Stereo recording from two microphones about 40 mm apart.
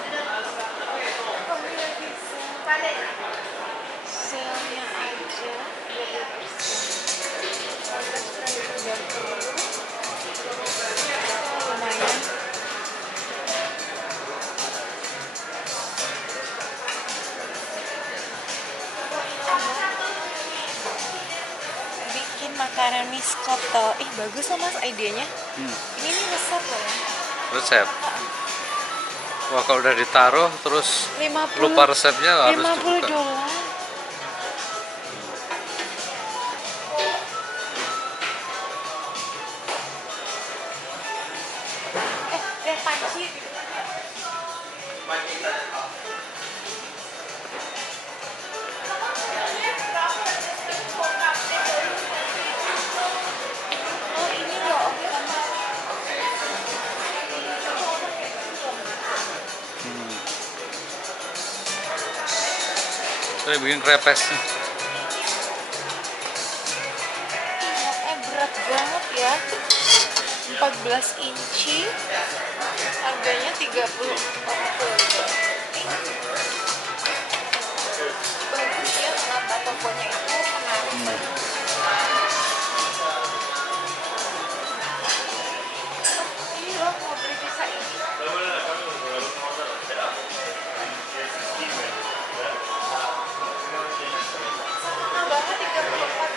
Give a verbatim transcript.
Sale aja dua puluh persen. Lumayan. Bikin makanan miskoto. Ih, bagus loh Mas idenya. Hmm. Ini nih resep loh ya. Resep. Wah, kalau udah ditaruh terus lima puluh, lupa resepnya harus dibuka. lima puluh dolar. Eh, eh panci. Saya bikin krepes. Eh berat banget ya. empat belas inci. Harganya tiga puluh empat dolar. Bagus ya, kenapa tokonya itu menarik. Hmm. Ini loh, mau beli pizza ini.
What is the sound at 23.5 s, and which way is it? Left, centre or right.
Speech, centre.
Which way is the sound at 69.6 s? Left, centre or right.
Centre.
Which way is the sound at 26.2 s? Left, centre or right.
Centre.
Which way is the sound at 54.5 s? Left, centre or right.
Centre.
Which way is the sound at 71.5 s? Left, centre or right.
Right.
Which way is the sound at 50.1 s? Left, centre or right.
Centre.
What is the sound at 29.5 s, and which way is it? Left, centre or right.
A man's voice, centre.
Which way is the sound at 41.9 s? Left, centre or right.
Centre.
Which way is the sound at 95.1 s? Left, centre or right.
Centre.